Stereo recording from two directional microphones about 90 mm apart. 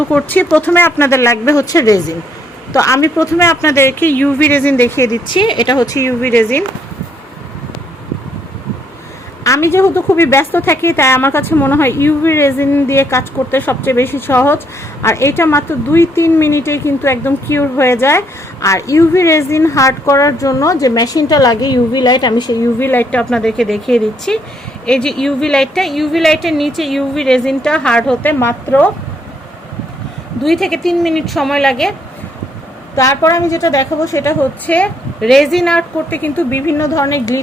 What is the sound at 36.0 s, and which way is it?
Speech, 20° left (ahead or behind).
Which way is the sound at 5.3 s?
65° left (ahead or behind).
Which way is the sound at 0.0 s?
15° left (ahead or behind).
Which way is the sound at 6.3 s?
20° left (ahead or behind).